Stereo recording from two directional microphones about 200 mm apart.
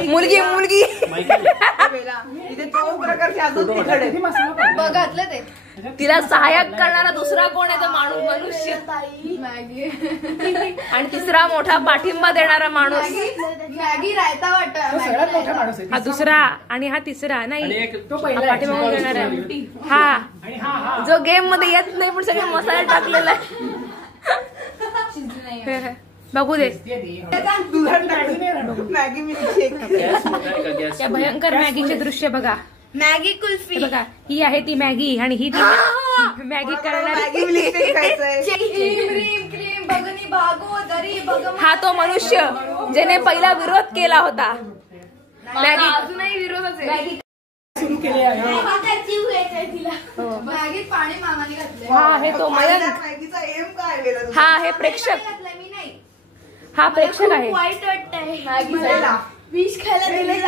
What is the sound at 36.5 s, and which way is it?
A woman's voice, 5° left (ahead or behind).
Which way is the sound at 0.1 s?
Centre (ahead or behind).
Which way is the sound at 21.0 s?
10° right (ahead or behind).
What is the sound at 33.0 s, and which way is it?
A woman's voice, 40° left (ahead or behind).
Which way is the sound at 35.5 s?
10° right (ahead or behind).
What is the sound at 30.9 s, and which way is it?
A woman's voice, 25° left (ahead or behind).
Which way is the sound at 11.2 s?
5° left (ahead or behind).